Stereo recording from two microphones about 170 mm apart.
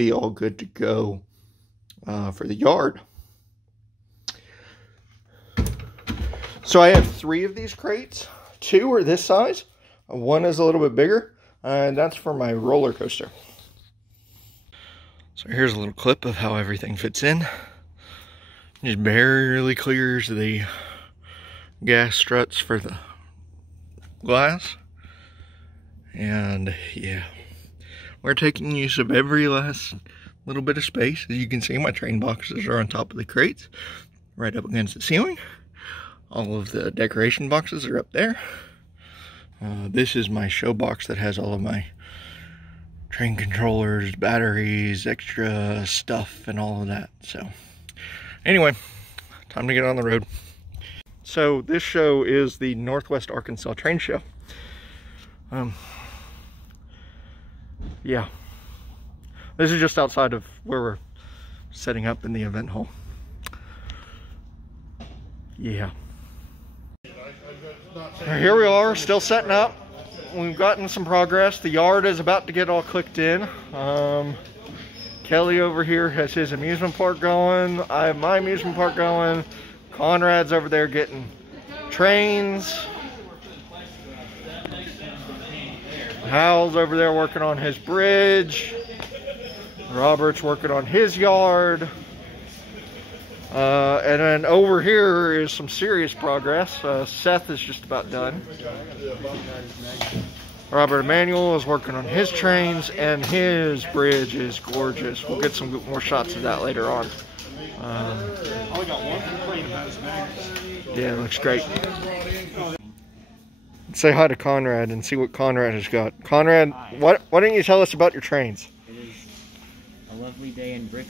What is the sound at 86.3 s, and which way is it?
Speech, 10° left (ahead or behind).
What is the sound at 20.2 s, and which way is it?
Speech, 5° right (ahead or behind).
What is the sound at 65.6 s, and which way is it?
Speech, 10° left (ahead or behind).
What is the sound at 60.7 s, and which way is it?
Speech, 5° left (ahead or behind).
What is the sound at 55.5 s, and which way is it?
Gasp, 5° left (ahead or behind).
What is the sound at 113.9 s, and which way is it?
Speech, 5° right (ahead or behind).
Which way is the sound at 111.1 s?
10° left (ahead or behind).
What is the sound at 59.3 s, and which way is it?
A man's voice, 10° left (ahead or behind).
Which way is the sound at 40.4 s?
Centre (ahead or behind).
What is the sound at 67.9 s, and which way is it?
Speech, 5° left (ahead or behind).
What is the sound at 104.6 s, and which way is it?
Speech, 20° left (ahead or behind).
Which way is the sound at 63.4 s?
Centre (ahead or behind).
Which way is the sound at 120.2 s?
55° right (ahead or behind).